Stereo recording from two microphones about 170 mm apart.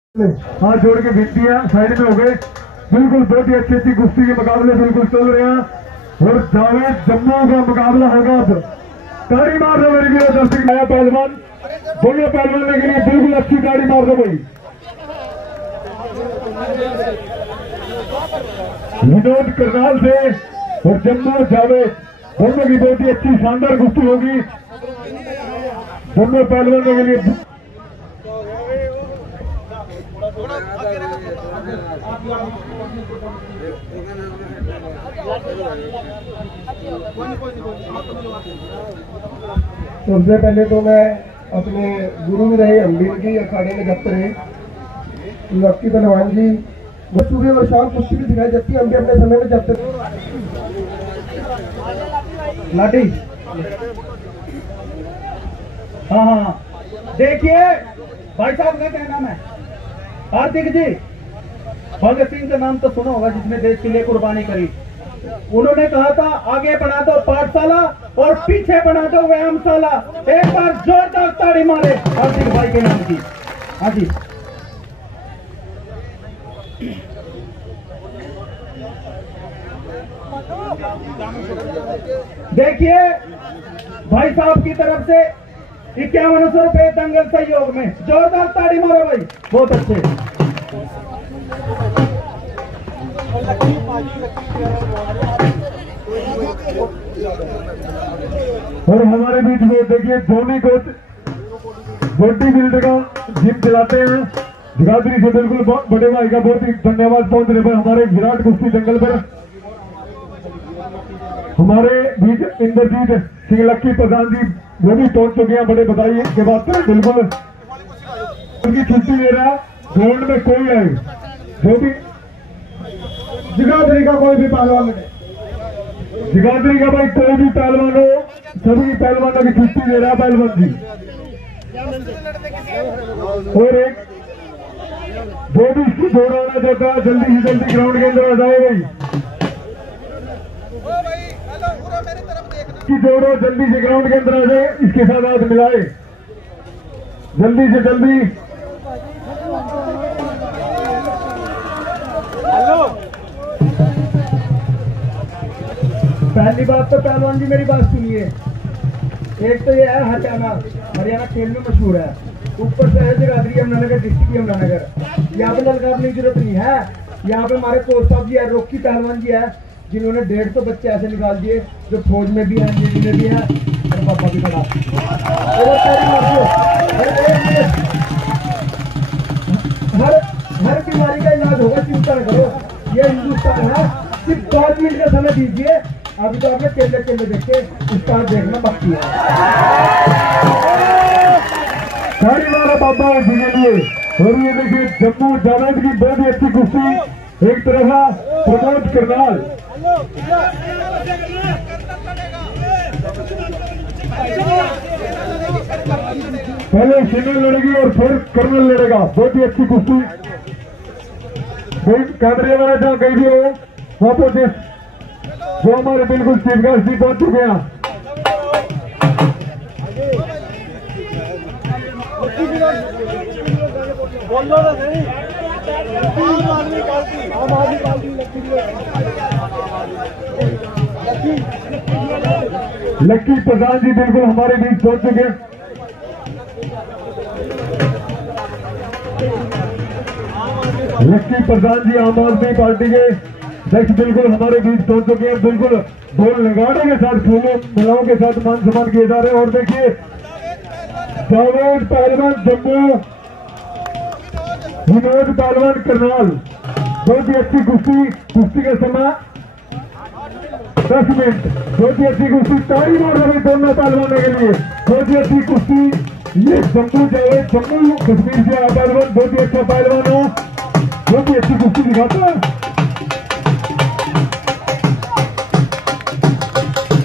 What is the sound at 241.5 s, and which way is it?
Speech, 35° left (ahead or behind).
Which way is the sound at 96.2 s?
55° right (ahead or behind).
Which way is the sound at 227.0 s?
55° right (ahead or behind).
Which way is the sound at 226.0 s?
45° right (ahead or behind).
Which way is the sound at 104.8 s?
35° left (ahead or behind).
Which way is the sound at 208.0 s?
40° left (ahead or behind).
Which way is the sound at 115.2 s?
40° left (ahead or behind).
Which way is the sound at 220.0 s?
50° right (ahead or behind).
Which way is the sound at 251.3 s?
40° left (ahead or behind).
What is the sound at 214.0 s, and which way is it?
A man's voice, 35° left (ahead or behind).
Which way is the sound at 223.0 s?
50° right (ahead or behind).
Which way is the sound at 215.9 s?
35° left (ahead or behind).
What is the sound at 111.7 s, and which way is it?
A man's voice, 35° left (ahead or behind).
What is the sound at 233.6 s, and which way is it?
Speech, 40° left (ahead or behind).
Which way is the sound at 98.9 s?
25° left (ahead or behind).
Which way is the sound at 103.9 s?
20° right (ahead or behind).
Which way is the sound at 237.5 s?
15° right (ahead or behind).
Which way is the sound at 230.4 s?
50° right (ahead or behind).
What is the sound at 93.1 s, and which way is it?
Speech, 25° right (ahead or behind).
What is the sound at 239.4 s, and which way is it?
Music, 15° right (ahead or behind).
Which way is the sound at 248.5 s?
40° left (ahead or behind).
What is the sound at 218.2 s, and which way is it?
Music, 10° right (ahead or behind).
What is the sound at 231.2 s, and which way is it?
Speech, 50° right (ahead or behind).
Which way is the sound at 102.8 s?
20° right (ahead or behind).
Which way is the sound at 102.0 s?
20° right (ahead or behind).